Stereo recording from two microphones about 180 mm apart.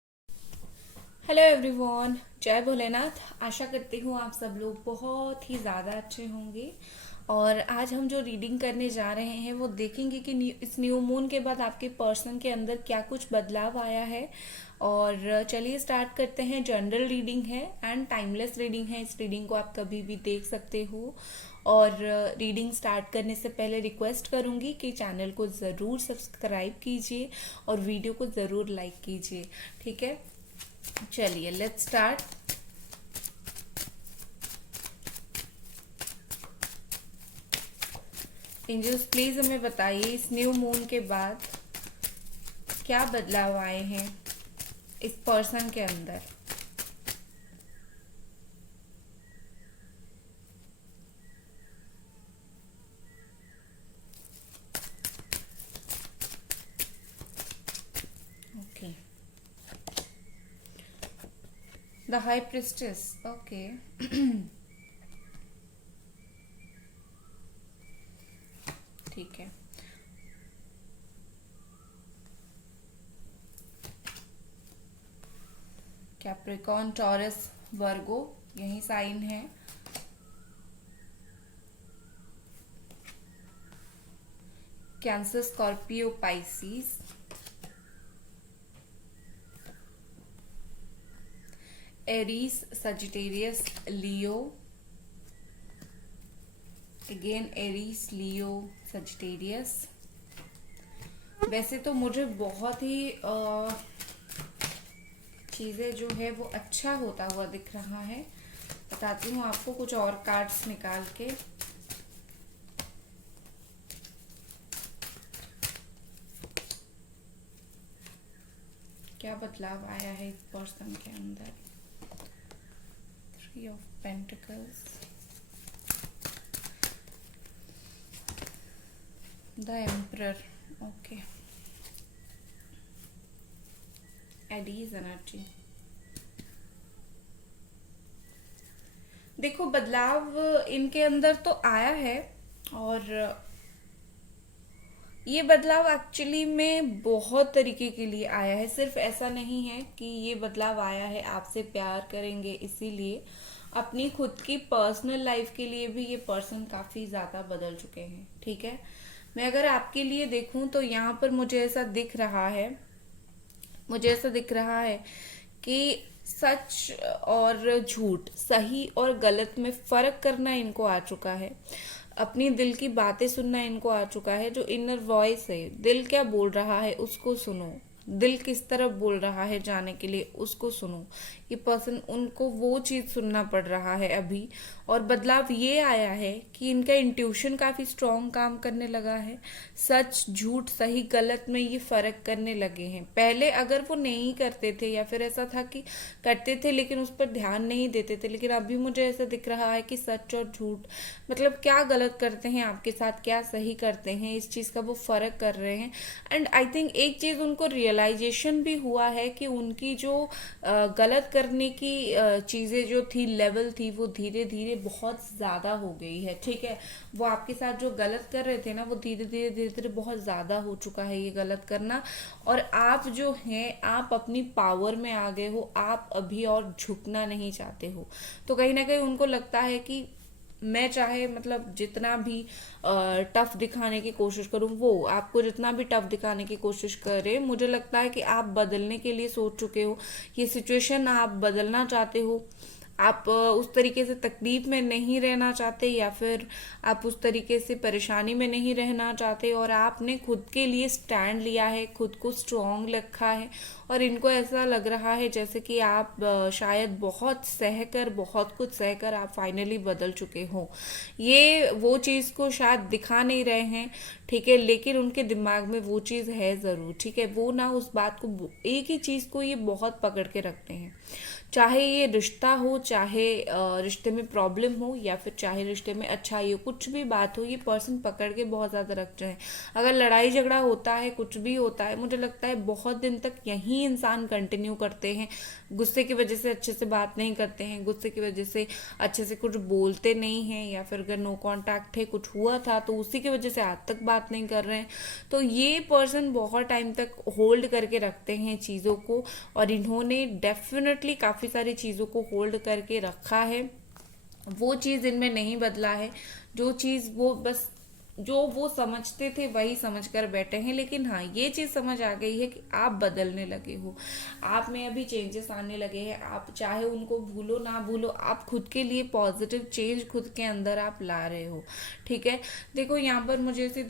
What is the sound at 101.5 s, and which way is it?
Speech, 55° left (ahead or behind).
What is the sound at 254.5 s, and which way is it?
A woman's voice, 45° left (ahead or behind).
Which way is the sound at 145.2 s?
50° left (ahead or behind).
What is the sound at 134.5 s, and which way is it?
A woman's voice, 40° left (ahead or behind).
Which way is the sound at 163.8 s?
50° left (ahead or behind).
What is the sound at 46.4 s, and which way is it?
Typewriter, 50° left (ahead or behind).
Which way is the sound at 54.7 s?
55° left (ahead or behind).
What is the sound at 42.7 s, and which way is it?
Speech, 50° left (ahead or behind).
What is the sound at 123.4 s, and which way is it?
A woman's voice, 55° left (ahead or behind).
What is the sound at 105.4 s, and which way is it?
A woman's voice, 45° left (ahead or behind).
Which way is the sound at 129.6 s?
55° left (ahead or behind).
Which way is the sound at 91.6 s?
55° left (ahead or behind).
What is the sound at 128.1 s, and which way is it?
Typing, 50° left (ahead or behind).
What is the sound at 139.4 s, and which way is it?
A woman's voice, 40° left (ahead or behind).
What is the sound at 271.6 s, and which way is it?
Speech, 45° left (ahead or behind).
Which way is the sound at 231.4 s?
45° left (ahead or behind).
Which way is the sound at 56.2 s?
55° left (ahead or behind).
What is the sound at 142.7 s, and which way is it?
A woman's voice, 40° left (ahead or behind).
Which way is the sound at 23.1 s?
40° left (ahead or behind).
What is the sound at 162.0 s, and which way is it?
A woman's voice, 50° left (ahead or behind).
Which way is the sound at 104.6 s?
55° left (ahead or behind).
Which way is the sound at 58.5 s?
45° left (ahead or behind).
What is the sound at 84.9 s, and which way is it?
A woman's voice, 55° left (ahead or behind).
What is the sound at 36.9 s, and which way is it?
Shuffling cards, 50° left (ahead or behind).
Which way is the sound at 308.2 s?
35° left (ahead or behind).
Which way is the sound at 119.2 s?
40° left (ahead or behind).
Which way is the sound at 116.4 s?
50° left (ahead or behind).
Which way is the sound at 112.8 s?
55° left (ahead or behind).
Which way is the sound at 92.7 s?
45° left (ahead or behind).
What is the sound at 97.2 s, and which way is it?
Speech, 55° left (ahead or behind).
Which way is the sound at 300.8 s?
45° left (ahead or behind).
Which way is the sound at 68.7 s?
45° left (ahead or behind).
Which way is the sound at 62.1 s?
50° left (ahead or behind).